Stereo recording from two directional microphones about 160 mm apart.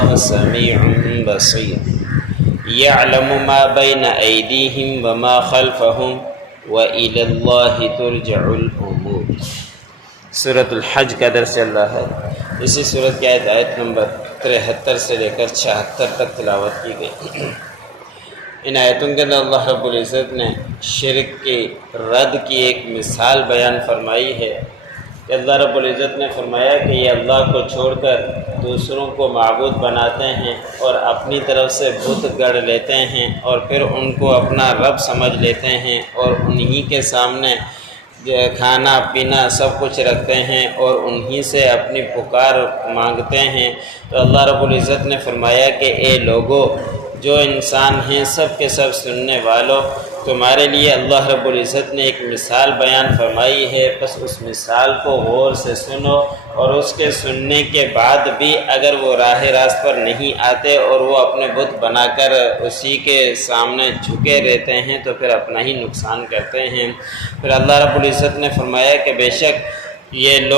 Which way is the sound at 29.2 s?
35° right (ahead or behind).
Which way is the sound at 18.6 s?
25° right (ahead or behind).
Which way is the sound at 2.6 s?
35° right (ahead or behind).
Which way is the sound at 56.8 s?
30° right (ahead or behind).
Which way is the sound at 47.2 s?
30° right (ahead or behind).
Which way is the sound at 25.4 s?
30° right (ahead or behind).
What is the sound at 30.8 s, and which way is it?
A man's voice, 30° right (ahead or behind).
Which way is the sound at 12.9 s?
35° right (ahead or behind).